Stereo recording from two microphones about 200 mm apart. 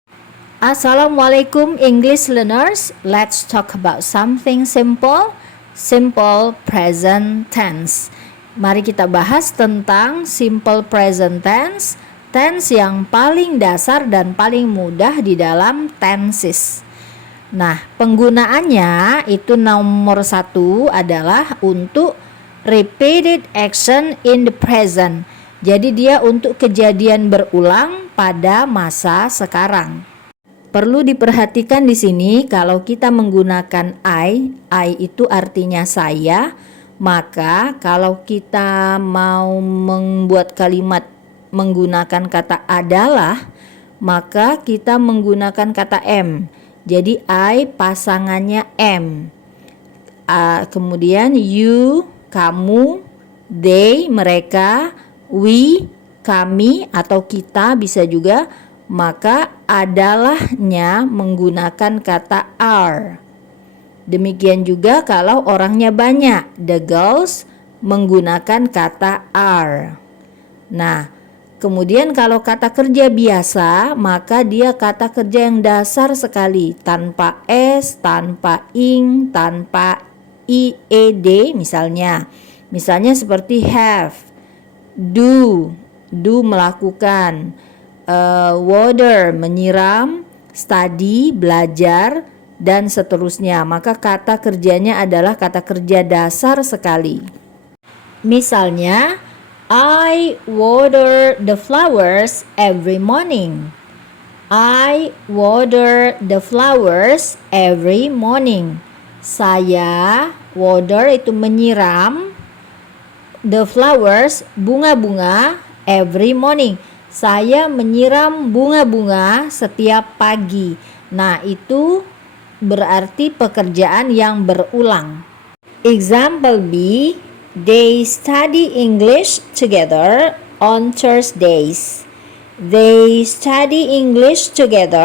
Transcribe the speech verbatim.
Assalamualaikum English learners. Let's talk about something simple. Simple present tense. Mari kita bahas tentang simple present tense, tense yang paling dasar dan paling mudah di dalam tenses. Nah, penggunaannya itu nomor satu adalah untuk repeated action in the present. Jadi dia untuk kejadian berulang pada masa sekarang. Perlu diperhatikan di sini kalau kita menggunakan I, I itu artinya saya, maka kalau kita mau membuat kalimat menggunakan kata adalah, maka kita menggunakan kata am. Jadi I pasangannya am. Uh, kemudian you, kamu, they, mereka, we, kami atau kita bisa juga. Maka adalahnya menggunakan kata are. Demikian juga kalau orangnya banyak, the girls menggunakan kata are. Nah, kemudian kalau kata kerja biasa, maka dia kata kerja yang dasar sekali, tanpa s, tanpa ing, tanpa ied misalnya. Misalnya seperti have, do, do melakukan, Uh, water menyiram, study belajar, dan seterusnya. Maka kata kerjanya adalah kata kerja dasar sekali. Misalnya, I water the flowers every morning. I water the flowers every morning. Saya water itu menyiram, the flowers bunga-bunga, every morning. Saya menyiram bunga-bunga setiap pagi. Nah, itu berarti pekerjaan yang berulang. Example B, they study English together on Thursdays. They study English together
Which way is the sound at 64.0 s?
45° left (ahead or behind).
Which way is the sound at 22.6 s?
45° left (ahead or behind).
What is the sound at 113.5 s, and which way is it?
A woman's voice, 35° left (ahead or behind).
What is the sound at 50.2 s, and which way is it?
A woman's voice, 50° left (ahead or behind).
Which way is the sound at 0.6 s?
45° left (ahead or behind).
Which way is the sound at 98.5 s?
35° left (ahead or behind).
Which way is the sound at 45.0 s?
40° left (ahead or behind).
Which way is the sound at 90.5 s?
45° left (ahead or behind).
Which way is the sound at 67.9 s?
40° left (ahead or behind).